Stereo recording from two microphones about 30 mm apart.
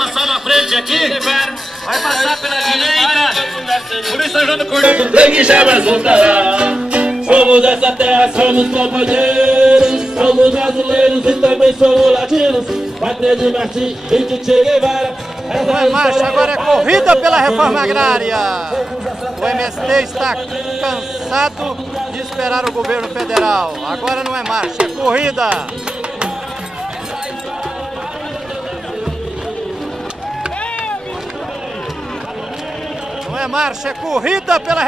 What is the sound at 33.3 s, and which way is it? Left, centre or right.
Speech, centre.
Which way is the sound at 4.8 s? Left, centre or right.
Right.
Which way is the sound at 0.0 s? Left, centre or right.
Centre.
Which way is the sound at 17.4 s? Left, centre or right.
Centre.